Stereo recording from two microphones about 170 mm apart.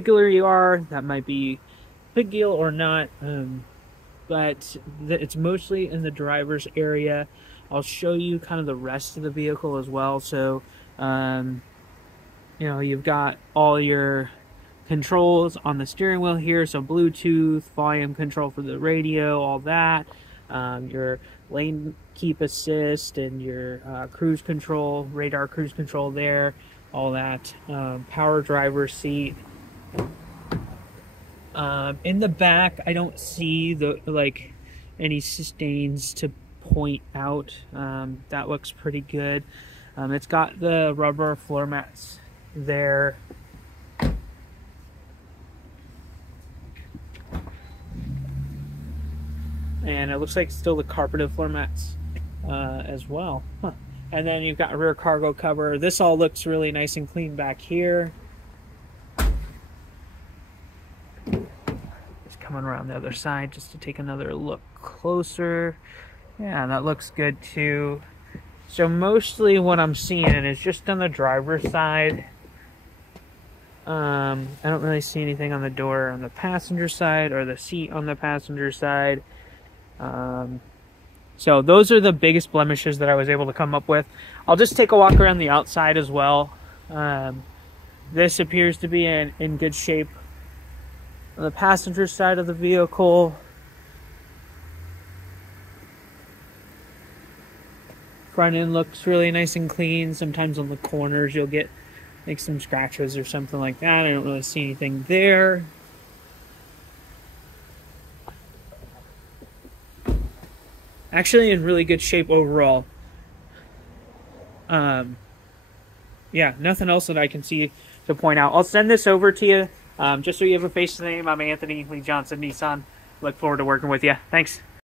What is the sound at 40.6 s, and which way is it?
Speech, 40° right (ahead or behind).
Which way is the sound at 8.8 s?
20° right (ahead or behind).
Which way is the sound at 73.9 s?
25° right (ahead or behind).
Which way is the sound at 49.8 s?
30° right (ahead or behind).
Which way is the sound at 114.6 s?
90° right.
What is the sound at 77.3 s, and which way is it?
Speech, 10° right (ahead or behind).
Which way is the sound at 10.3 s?
25° right (ahead or behind).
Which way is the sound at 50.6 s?
40° right (ahead or behind).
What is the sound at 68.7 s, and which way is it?
Speech, 25° right (ahead or behind).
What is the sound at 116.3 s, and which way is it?
Speech, 65° right (ahead or behind).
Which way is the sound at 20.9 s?
25° right (ahead or behind).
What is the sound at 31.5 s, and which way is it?
Speech, 35° right (ahead or behind).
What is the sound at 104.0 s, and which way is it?
Speech, 45° right (ahead or behind).